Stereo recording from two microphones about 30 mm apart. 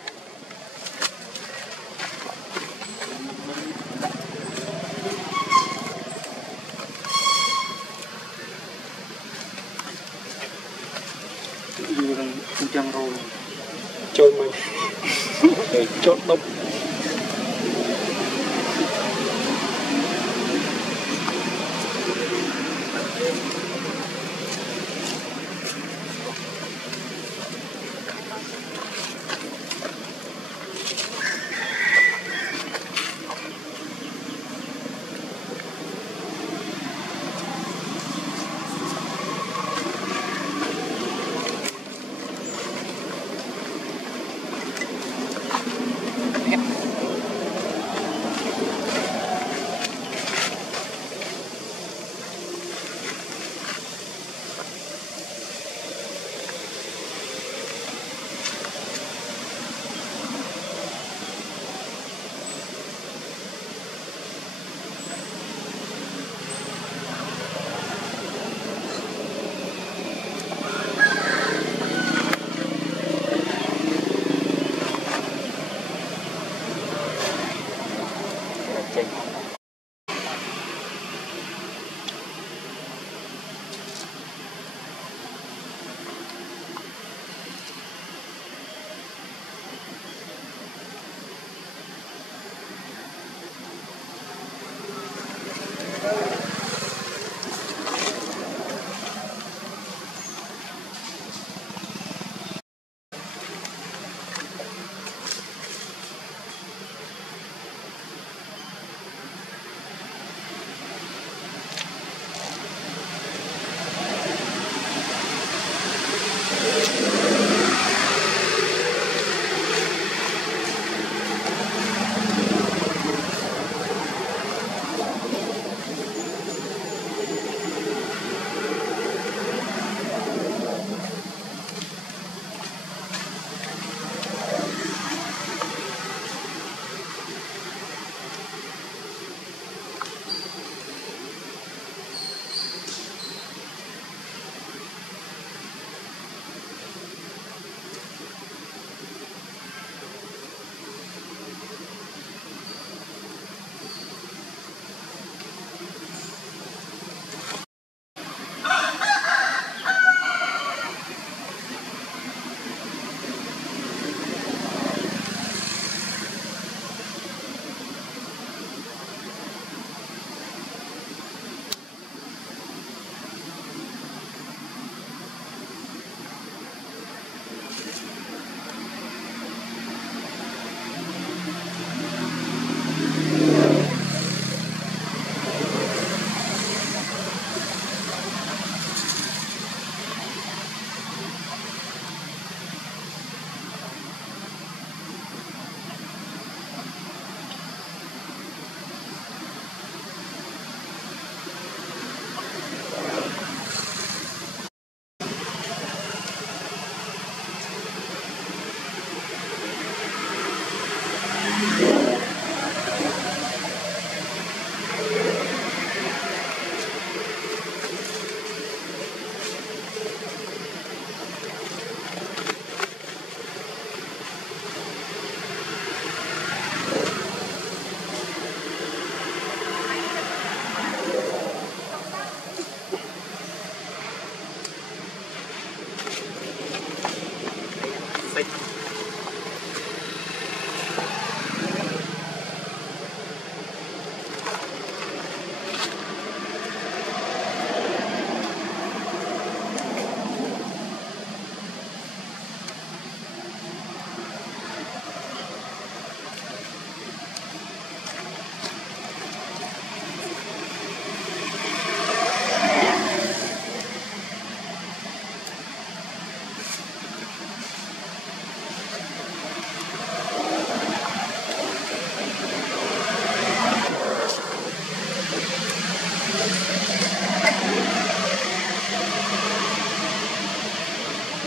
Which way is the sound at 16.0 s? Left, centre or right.
Centre.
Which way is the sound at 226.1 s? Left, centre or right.
Centre.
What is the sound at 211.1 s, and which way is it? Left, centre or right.
Vehicle, left.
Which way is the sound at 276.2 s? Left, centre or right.
Right.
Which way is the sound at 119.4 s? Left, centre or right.
Centre.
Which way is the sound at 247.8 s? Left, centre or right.
Centre.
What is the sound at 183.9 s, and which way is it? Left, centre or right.
Vehicle, right.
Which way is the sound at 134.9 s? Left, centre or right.
Centre.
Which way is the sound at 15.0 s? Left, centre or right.
Centre.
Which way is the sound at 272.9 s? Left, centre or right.
Centre.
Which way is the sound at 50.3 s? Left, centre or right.
Left.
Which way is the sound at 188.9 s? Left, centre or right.
Right.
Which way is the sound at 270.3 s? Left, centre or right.
Centre.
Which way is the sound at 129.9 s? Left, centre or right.
Centre.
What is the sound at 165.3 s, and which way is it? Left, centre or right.
Vehicle, right.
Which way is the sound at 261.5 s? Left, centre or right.
Left.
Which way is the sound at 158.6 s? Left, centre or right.
Centre.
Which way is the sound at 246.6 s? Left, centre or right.
Centre.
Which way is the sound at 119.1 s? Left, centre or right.
Left.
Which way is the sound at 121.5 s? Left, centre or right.
Left.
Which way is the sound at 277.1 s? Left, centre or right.
Centre.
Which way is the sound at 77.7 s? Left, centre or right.
Centre.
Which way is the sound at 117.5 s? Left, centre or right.
Centre.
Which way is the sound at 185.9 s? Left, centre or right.
Right.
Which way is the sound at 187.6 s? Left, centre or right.
Right.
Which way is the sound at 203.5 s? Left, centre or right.
Right.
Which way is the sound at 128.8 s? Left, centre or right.
Left.